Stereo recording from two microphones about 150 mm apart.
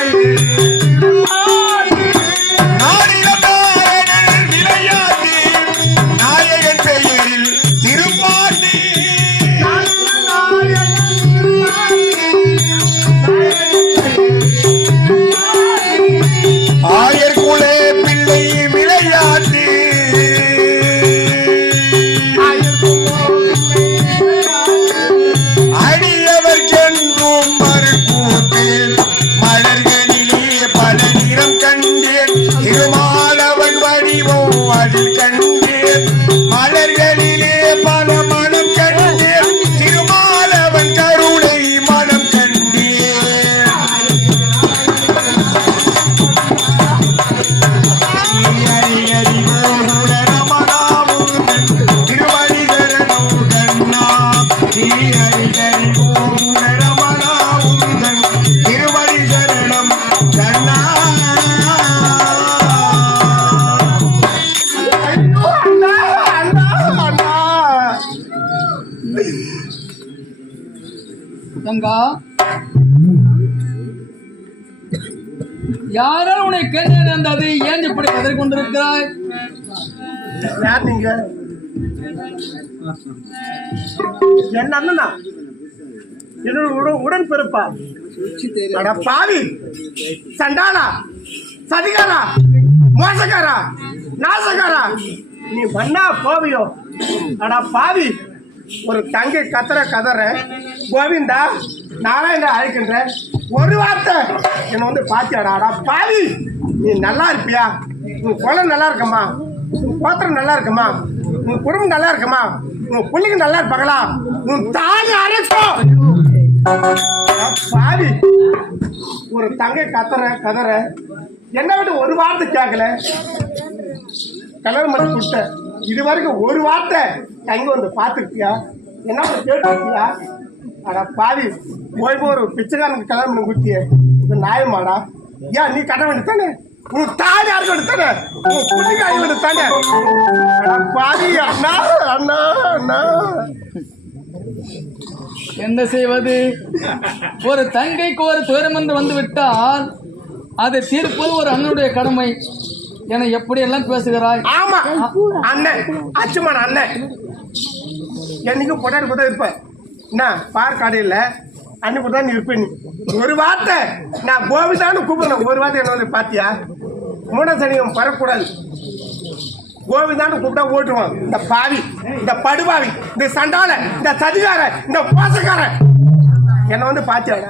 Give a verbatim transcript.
யாரோ உன்னை கேள்வி நடந்தது ஏன் இப்படி கதறி கொண்டிருக்கிறாய்? என் அண்ணனா என்னோட உடன் பிறப்பா பாவி சண்டாளா சதிகாரா மோசக்காரா நாசக்காரா நீ பண்ணா போவியோ? அடா பாவி ஒரு தங்கை கத்துற கதற கோவிந்தா நாராயண அழைக்கின்ற ஒரு வார்த்தை என்னை வந்து பாத்தியாடா பாவி நீ நல்லா இருப்பியா? உன் குலம் நல்லா இருக்குமா? உன் கோத்திரம் நல்லா இருக்குமா? உன் குடும்பம் நல்லா இருக்குமா? உன் பிள்ளைங்க நல்லா இருப்பாங்களா? உன் தாலி அரைக்கும் பாவி ஒரு தங்கை கத்துற கதற என்ன விட்டு ஒரு வார்த்தை கேட்கல கலர் மட்டும் கொடுத்த இது வரைக்கும் ஒரு வார்த்தை தங்க வந்து பார்த்துக்கிட்டியா? என்ன கேட்டுக்கிட்டியா? அடா பாவி போய் ஒரு பிச்சைக்காரனுக்கு கல்யாணம் பண்ணி கொடுத்திய இது நியாயமாடா? ஏன் நீ கட்ட வேண்டியதானே? உன் தாலி அறுக்க வேண்டியதானே? உன் பிள்ளைங்க அழிய வேண்டியதானே? அடா பாவி அண்ணா அண்ணா அண்ணா என்ன செய்வது? ஒரு தங்கைக்கு ஒரு துயரம் என்று வந்து விட்டால் அதை தீர்ப்பது ஒரு அண்ணனுடைய கடமை. என எப்படி எல்லாம் பேசுகிறாய்? ஆமா அண்ணன் அச்சுமான அண்ணன் என்னைக்கும் பொட்டாடி போட்டா இருப்ப என்ன பார் கடையில் அண்ணி போட்டா நீ இருப்ப. நீ ஒரு வார்த்தை நான் கோவிந்தான்னு கூப்பிடுறேன் ஒரு வார்த்தை என்ன வந்து பாத்தியா? மூட சனியம் பரக்கூடாது கோவிந்தான்னு கூப்பிட்டா ஓட்டுவான். இந்த பாவி இந்த படுபாவி இந்த சண்டாள இந்த சதிகார இந்த மோசக்காரன் என்ன வந்து பாத்தியா?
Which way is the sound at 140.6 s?
10° right (ahead or behind).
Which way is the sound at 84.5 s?
15° right (ahead or behind).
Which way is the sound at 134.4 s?
20° right (ahead or behind).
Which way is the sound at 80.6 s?
20° right (ahead or behind).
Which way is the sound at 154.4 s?
10° right (ahead or behind).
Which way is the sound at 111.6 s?
15° right (ahead or behind).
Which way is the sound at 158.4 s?
15° right (ahead or behind).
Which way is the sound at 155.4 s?
15° right (ahead or behind).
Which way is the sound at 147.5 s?
5° left (ahead or behind).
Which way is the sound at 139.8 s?
35° left (ahead or behind).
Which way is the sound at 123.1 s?
60° right (ahead or behind).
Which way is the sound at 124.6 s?
20° right (ahead or behind).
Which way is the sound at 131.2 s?
20° right (ahead or behind).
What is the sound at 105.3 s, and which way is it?
Speech, 20° right (ahead or behind).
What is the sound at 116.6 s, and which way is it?
Speech, 25° left (ahead or behind).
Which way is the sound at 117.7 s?
15° right (ahead or behind).